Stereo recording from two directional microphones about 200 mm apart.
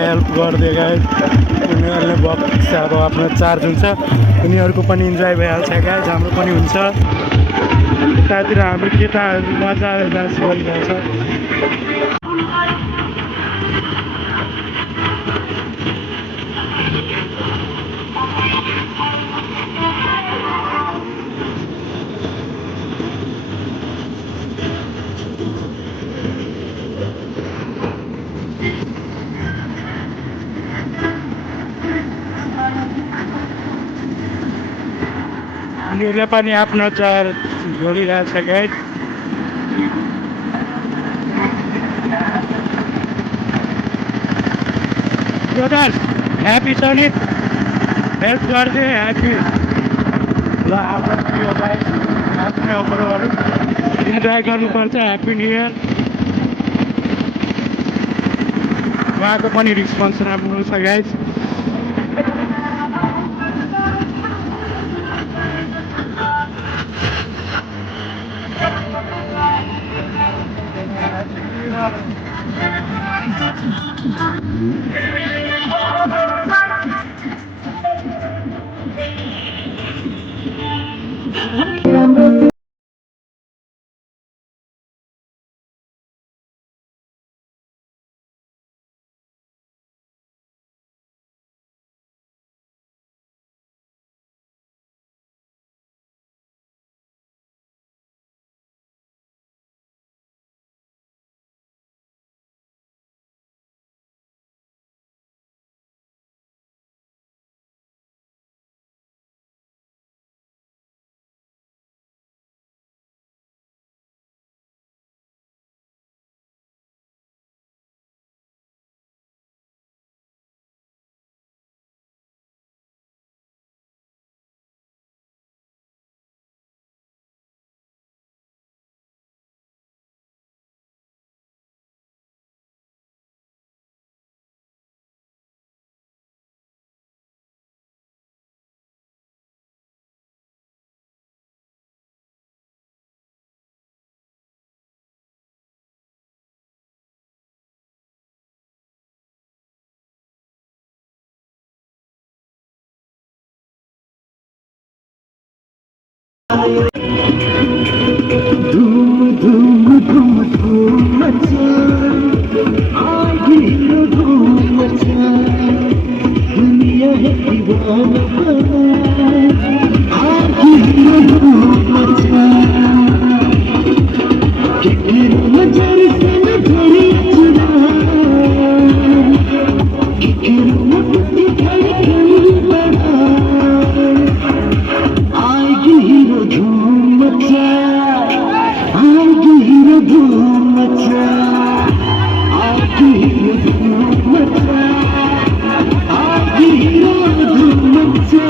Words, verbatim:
help गरिदियो guys उनीहरूले box अब आफ्नो चार्ज हुन्छ उनीहरूको पनि इन्जोय भइहाल्छ गाइस हाम्रो पनि हुन्छ यतातिर हाम्रो केटाहरू मजाले डान्स गरिरहेछ उनीहरूले पनि आफ्नो चार्ज गरिरहेछ गाइस ब्रदर ह्याप्पी छ नि हेल्प गरिदिए ह्याप्पी ल आफ्नो यो गाइस आफ्नो अफरहरू इन्जोय गर्नुपर्छ ह्याप्पी न्यू इयर उहाँको पनि रिस्पोन्स राम्रो छ गाइस धूम धूम धूम धूम मचा आगे धूम मचा दुनिया है दीवाना बना आगे धूम मचा किधर नजर से नजरिया चुरा किधर मुट्ठी धड़कन बढ़ा आगे धूम मचा आगे धूम मचा आगे धूम मचा आगे धूम मचा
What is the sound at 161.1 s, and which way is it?
Music, 15° right (ahead or behind).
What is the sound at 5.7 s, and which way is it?
Speech, 10° right (ahead or behind).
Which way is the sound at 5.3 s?
5° left (ahead or behind).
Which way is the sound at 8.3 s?
5° left (ahead or behind).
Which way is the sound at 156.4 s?
15° right (ahead or behind).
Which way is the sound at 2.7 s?
25° left (ahead or behind).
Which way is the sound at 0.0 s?
15° left (ahead or behind).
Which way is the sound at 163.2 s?
15° right (ahead or behind).